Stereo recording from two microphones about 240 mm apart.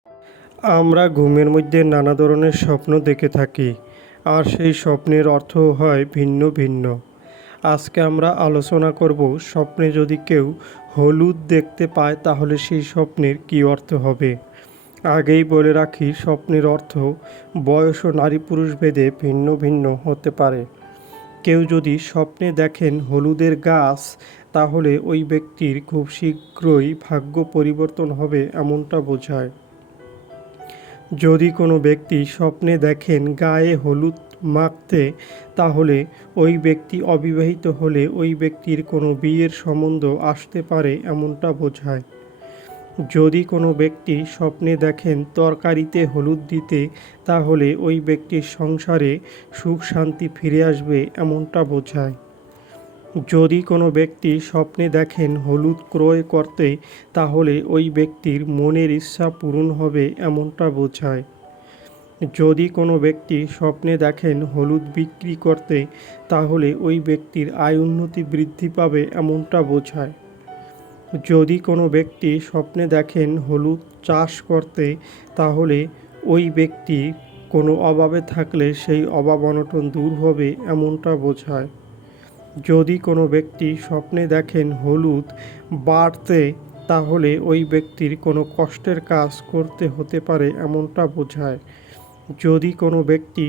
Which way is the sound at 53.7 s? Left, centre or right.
Right.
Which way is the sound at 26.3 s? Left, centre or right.
Right.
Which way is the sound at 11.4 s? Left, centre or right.
Right.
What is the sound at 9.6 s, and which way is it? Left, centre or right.
Speech, right.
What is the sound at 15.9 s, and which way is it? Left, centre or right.
Speech, right.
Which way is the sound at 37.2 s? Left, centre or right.
Right.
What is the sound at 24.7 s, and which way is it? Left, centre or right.
Speech, right.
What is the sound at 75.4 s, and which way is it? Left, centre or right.
Speech, right.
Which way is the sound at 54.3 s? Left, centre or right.
Right.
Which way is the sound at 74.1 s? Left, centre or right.
Right.